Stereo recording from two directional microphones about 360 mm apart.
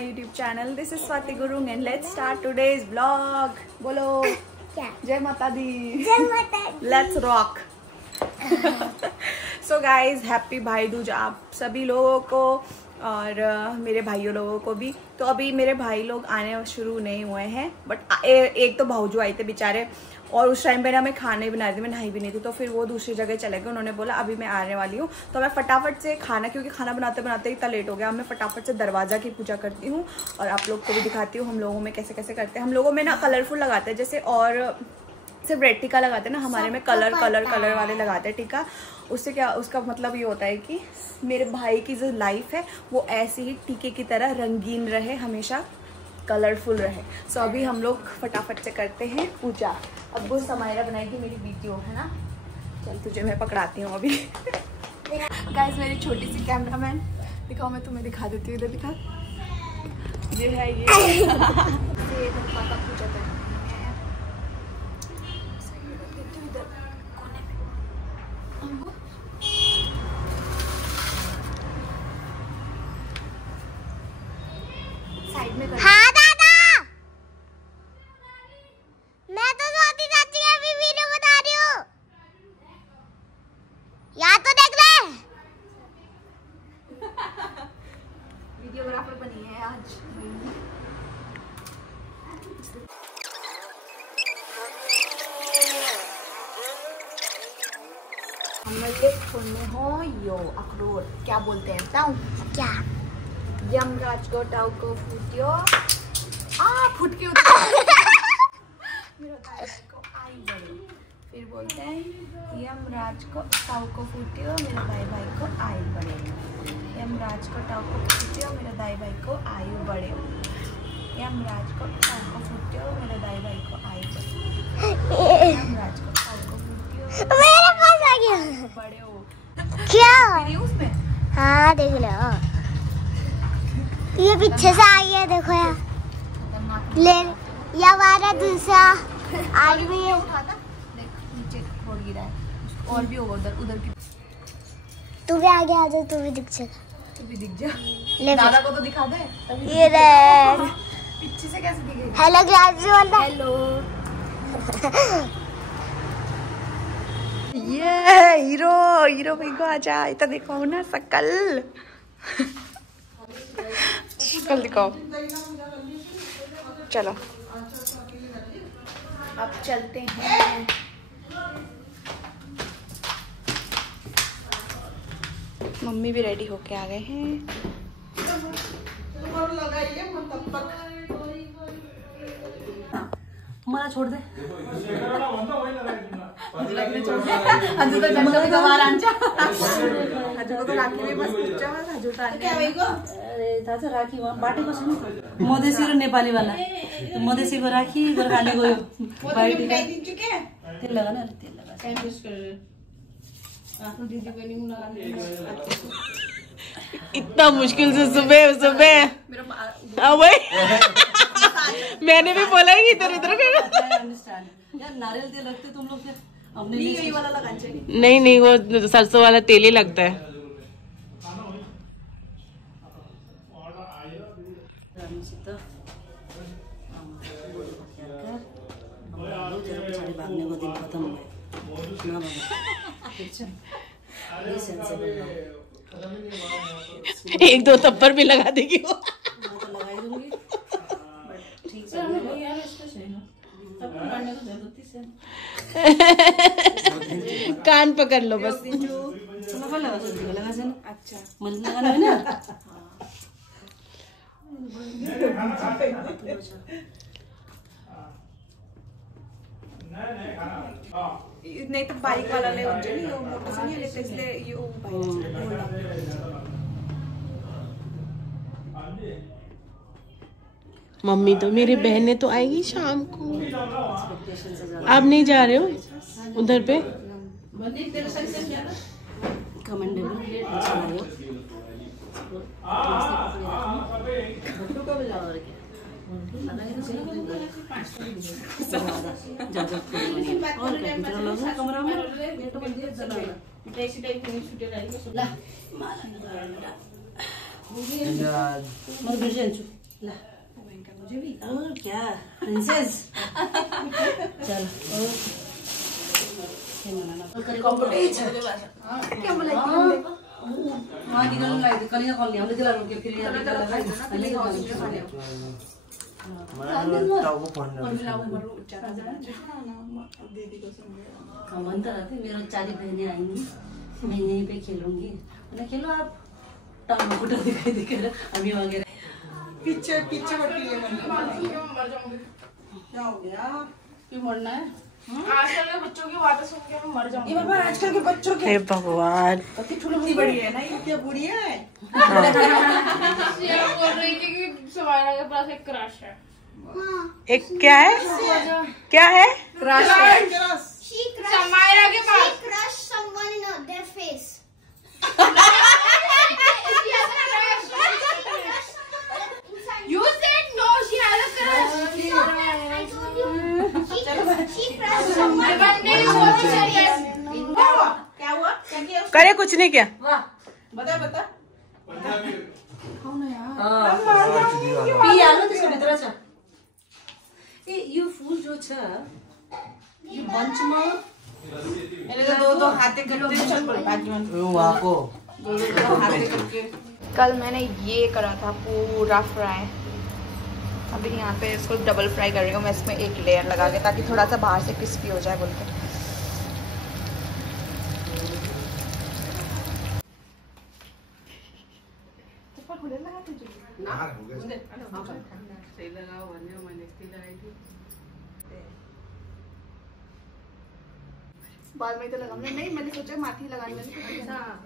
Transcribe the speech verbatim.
YouTube channel. This is Swati Gurung and let's start today's vlog. Bolo Jai Mata Di. Jai Mata Di. Let's rock. So guys, happy भाई दूज आप सभी लोगों को और uh, मेरे भाइयों लोगों को भी। तो अभी मेरे भाई लोग आने शुरू नहीं हुए हैं, बट एक तो भाऊजू आए थे बेचारे, और उस टाइम पे ना मैं खाने बना रही थी, मैं नहाई भी नहीं थी, तो फिर वो दूसरी जगह चले गए। उन्होंने बोला अभी मैं आने वाली हूँ, तो मैं फटाफट से खाना, क्योंकि खाना बनाते बनाते इतना लेट हो गया, मैं फटाफट से दरवाज़ा की पूजा करती हूँ और आप लोग को भी दिखाती हूँ हम लोगों में कैसे कैसे करते हैं। हम लोगों में ना कलरफुल लगाते हैं, जैसे और सिर्फ रेड टीका लगाते हैं ना, हमारे में कलर कलर कलर वाले लगाते हैं टीका। उससे क्या, उसका मतलब ये होता है कि मेरे भाई की जो लाइफ है वो ऐसी ही टीके की तरह रंगीन रहे, हमेशा कलरफुल रहे। सो so, अभी हम लोग फटाफट से करते हैं पूजा। अब वो समायरा बनाएगी मेरी वीडियो, है ना। चल तुझे मैं पकड़ाती हूँ अभी। गाइस मेरी छोटी सी कैमरामैन, दिखाओ, मैं तुम्हें दिखा देती हूँ, इधर दिखा, ये है ये पापा का पूजा करते हैं। हाँ दादा, मैं तो स्वाति चाची की अभी वीडियो बता रही हूँ, यहाँ तो देख रहे वीडियोग्राफर बनी है आज। हमले खोलने हो यो अखरोट, क्या बोलते हैं बताऊँ? क्या? यम राज को टाउ को फूटियो, आ फूट के उतर मेरा भाई को आई बड़ी, फिर बोलते हैं यम राज को टाउ को फूटियो, मेरा भाई भाई को आई बड़े, यम राज को टाउ को फूटियो, मेरा दाई भाई को आयु बड़े, यम राज को टाउ को फूटियो, मेरा दाई भाई को आयु बड़े, यम राज को टाउ को फूटियो, मेरे पास आ गया बड़े हो क्या उसमें। हाँ देख लो, ये पीछे से आई है, देखो यार, ले या हमारा दूसरा आदमी है, उठाता देख नीचे छोड़ गिरा है, और भी होगा उधर उधर की। तू भी आगे आ जा, तू भी दिख जा, तू भी दिख जा, दादा को तो दिखा दे। ये रे पीछे से कैसे दिखेगा? हेलो क्लास वाला, हेलो। ये हीरो हीरो भाई को आजा, इतना देखो ना शकल शकल दिखाओ। चलो अब चलते हैं। मम्मी भी रेडी होके आ गए हैं। मला छोड़ दे, हजू तो जंगल का बाहर आंचा, हजू को तो राखी में बस पूछा है, हजू तो क्या भाई को अरे ताजा राखी वहां बाटे को सुन मधेसी र नेपाली वाला, तो मधेसी को राखी गोरखाली गयो भाई दिन चुके तेल लगा ना, तेल लगा टाइम वेस्ट कर आप दीदी को नहीं लगा। इतना मुश्किल से सुबह सुबह मेरा भाई मैंने भी बोला कि इधर इधर यार नारियल तेल रखते तुम लोग क्या अपने लिए वाला लगाना चाहिए? नहीं नहीं वो सरसों वाला तेल ही लगता है। Habis itu cari भाग्ने को दिन खत्म भयो न बाबा एक दो थप्पड़ भी लगा देगी वो। मैं तो लगा ही दूंगी ठीक से नहीं यार इसको सही ना थप्पड़ मारने को जरूरत ही से कान पकड़ लो बस लगा लगा सकती हो लगा से ना अच्छा मन लगाना है ना नहीं तो बाइक वाला ले हुन्छ नि यो मोटरसाइकल ले त्यसले यो भाइ मम्मी तो मेरी बहनें तो आएगी शाम को। आप नहीं जा रहे हो उधर पे? मुझे भी और क्या प्रिंसेस चल क्या बोला वहाँ निकलने लगे कलियाँ कॉल लिया हमने चला रोक के फिर यहाँ निकल लगा हमने कॉल लिया मैं ताऊ को फोन कर रहा हूँ दीदी को सुन कमन तो रहते मेरा चारी बहनें आएंगी मैं यहीं पे खेलूंगी मैंने खेलो आप टांगों को दिखाई दिखा अभी वगैरह पीछे पीछे पट्टी ले क्या हो गया क्यों मरना है आजकल के बच्चों की बातें सुन के मैं मर जाऊंगी। ये बाबा आजकल के बच्चों के हे भगवान कति ठुली बड़ी है ना ये क्या बुढ़ी है ये बोल रही थी कि सवारा के पास एक क्रश है। एक क्या है क्या है क्रश समायरा के पास crush someone in their face You said no, she has a crush. I told you. She she crushed someone. Monday you also said yes. क्या हुआ? क्या हुआ? क्या किया? करे कुछ नहीं किया। वाह, बता बता। कौन है यार? पी आलो तो इसके भीतर अच्छा। ये ये फूल जो था, ये बंच में। मेरे तो दो दो हाथे करके चल पड़े बाजू में। वो आपको दो दो हाथे करके। कल मैंने ये करा था पूरा फ्राई, अभी यहाँ पे इसको डबल फ्राई कर रही हूँ मैं इसमें एक लेयर लगा के ताकि थोड़ा सा बाहर से क्रिस्पी हो जाए बोल के। बाल में तो लगा नहीं मैंने सोचा माथी लगाने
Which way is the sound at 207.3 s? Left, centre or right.
Centre.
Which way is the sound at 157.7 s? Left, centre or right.
Centre.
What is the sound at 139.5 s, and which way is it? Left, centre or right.
Speech, centre.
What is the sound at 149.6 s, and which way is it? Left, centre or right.
Speech, centre.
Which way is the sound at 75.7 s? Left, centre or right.
Centre.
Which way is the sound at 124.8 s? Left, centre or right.
Centre.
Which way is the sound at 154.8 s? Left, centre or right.
Centre.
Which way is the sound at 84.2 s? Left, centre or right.
Centre.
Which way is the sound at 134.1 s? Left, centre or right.
Centre.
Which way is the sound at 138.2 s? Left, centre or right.
Centre.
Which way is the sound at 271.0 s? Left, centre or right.
Centre.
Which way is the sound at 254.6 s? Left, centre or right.
Centre.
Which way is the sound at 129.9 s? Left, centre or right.
Centre.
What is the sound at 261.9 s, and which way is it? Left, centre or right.
A woman's voice, centre.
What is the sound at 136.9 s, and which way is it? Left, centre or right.
A child's voice, centre.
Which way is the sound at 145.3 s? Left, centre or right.
Centre.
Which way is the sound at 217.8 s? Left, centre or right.
Centre.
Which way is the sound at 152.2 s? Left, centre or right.
Centre.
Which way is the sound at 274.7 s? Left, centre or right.
Centre.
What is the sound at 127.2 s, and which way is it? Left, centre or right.
Baby cry, centre.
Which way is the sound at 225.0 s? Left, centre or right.
Centre.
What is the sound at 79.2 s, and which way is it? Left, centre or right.
Child singing, centre.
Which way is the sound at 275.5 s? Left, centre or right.
Centre.